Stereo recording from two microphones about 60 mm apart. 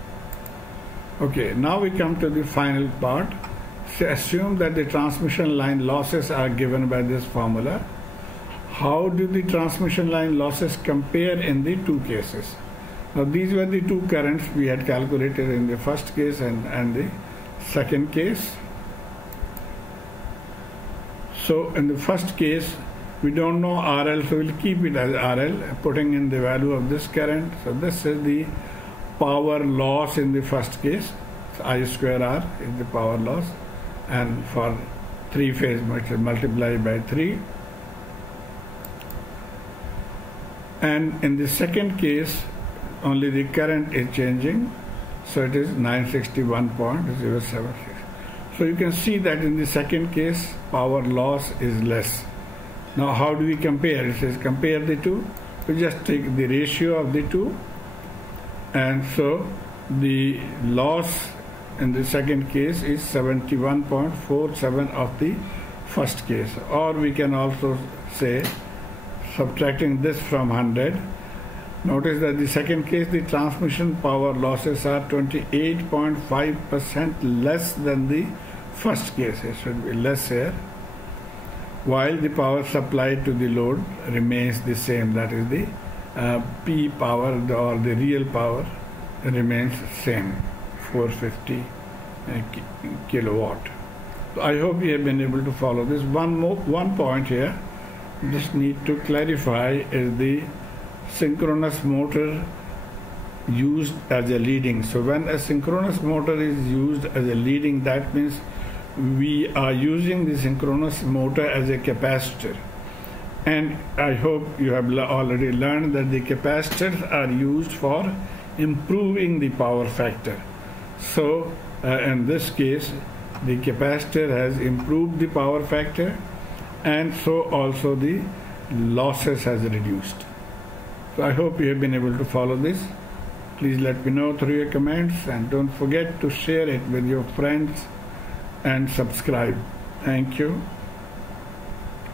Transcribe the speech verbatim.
Okay, now we come to the final part. So assume that the transmission line losses are given by this formula. How do the transmission line losses compare in the two cases? Now these were the two currents we had calculated in the first case and, and the second case. So in the first case, we don't know R L, so we'll keep it as R L, putting in the value of this current. So this is the power loss in the first case. So I square R is the power loss, and for three phase multiply by three. And in the second case, only the current is changing, so it is nine sixty-one point zero seven six. So you can see that in the second case, power loss is less. Now how do we compare? It says compare the two. We just take the ratio of the two, and so the loss in the second case is seventy-one point four seven of the first case. Or we can also say, subtracting this from one hundred, notice that the second case, the transmission power losses are twenty-eight point five percent less than the first case. It should be less here, while the power supplied to the load remains the same. That is the uh, P power, or the real power remains same, four hundred fifty uh, kilowatt. So I hope you have been able to follow this. One more one point here just need to clarify is the synchronous motor used as a leading. So when a synchronous motor is used as a leading, that means we are using the synchronous motor as a capacitor. And I hope you have already learned that the capacitors are used for improving the power factor. So uh, in this case, the capacitor has improved the power factor, and so also the losses has reduced. So I hope you have been able to follow this. Please let me know through your comments, and don't forget to share it with your friends and subscribe. Thank you.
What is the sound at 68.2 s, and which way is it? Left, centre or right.
Speech, centre.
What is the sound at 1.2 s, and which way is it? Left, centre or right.
Speech, left.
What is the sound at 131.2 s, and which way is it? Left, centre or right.
A man's voice, left.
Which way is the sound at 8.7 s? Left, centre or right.
Left.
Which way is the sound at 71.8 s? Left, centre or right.
Left.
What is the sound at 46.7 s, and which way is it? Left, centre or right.
Speech, centre.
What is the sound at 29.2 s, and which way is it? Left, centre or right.
A man's voice, left.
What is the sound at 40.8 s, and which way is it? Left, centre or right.
A man's voice, left.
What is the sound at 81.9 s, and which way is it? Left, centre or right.
Speech, left.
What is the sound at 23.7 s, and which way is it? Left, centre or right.
A man's voice, left.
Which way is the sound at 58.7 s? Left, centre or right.
Left.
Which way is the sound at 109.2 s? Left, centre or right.
Centre.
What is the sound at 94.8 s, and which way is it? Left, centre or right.
A man's voice, left.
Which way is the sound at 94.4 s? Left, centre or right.
Left.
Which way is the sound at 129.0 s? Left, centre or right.
Left.